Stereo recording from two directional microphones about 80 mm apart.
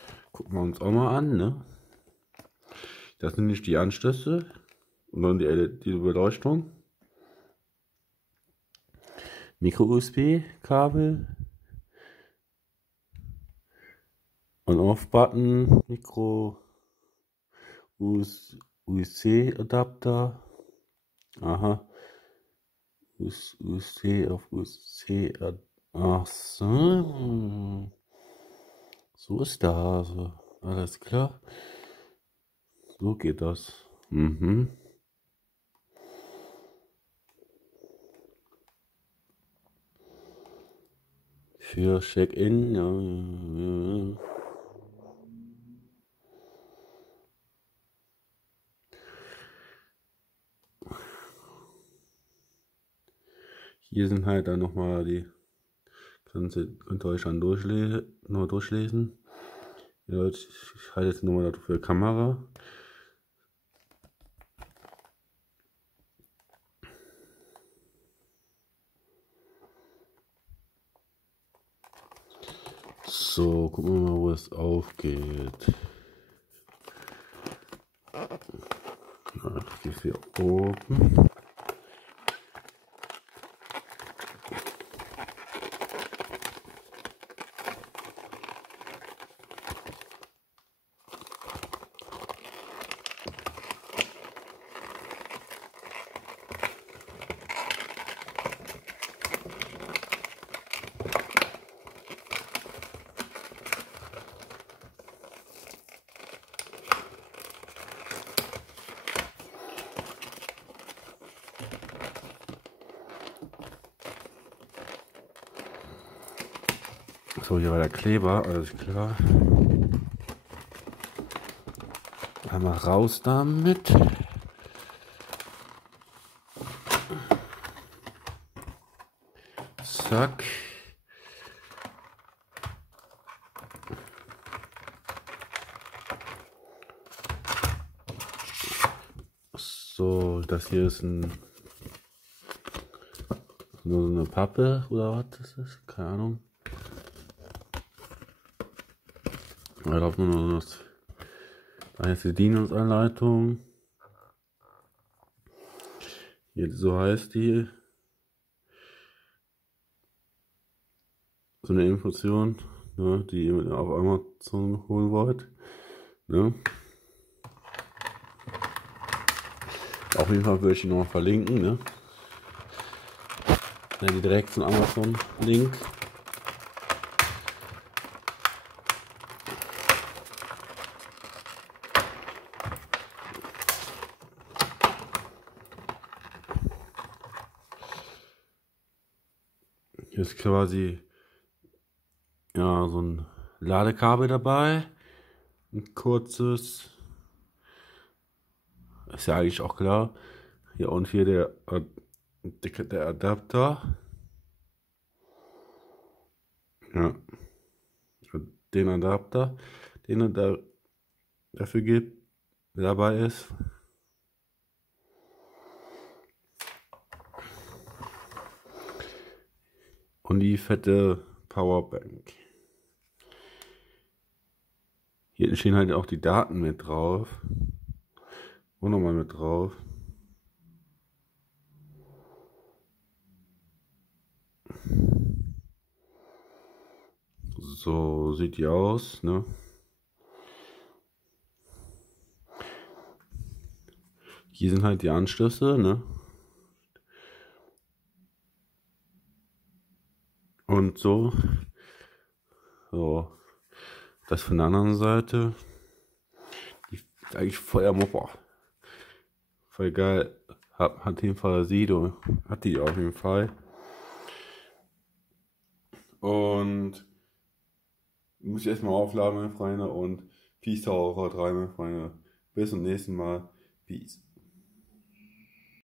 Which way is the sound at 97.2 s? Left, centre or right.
Centre.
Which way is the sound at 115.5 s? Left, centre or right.
Centre.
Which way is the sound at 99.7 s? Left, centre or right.
Centre.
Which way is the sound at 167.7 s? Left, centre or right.
Centre.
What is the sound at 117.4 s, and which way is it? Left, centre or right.
Speech, left.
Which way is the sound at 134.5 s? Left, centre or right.
Centre.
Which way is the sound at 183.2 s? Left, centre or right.
Centre.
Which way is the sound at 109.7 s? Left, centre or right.
Centre.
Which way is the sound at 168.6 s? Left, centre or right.
Left.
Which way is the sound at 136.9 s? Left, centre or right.
Centre.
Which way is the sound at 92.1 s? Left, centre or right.
Centre.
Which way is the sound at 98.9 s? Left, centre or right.
Left.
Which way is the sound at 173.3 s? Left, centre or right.
Left.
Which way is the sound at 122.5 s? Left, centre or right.
Left.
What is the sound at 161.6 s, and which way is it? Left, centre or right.
Speech, centre.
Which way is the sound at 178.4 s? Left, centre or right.
Centre.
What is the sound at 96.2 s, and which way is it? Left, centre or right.
Crumpling, left.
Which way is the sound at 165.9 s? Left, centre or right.
Right.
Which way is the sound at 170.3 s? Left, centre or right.
Left.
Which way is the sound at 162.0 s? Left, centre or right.
Right.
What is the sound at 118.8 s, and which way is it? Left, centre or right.
Speech, centre.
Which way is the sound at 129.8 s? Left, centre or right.
Centre.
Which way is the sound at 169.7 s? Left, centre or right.
Left.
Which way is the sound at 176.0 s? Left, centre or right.
Left.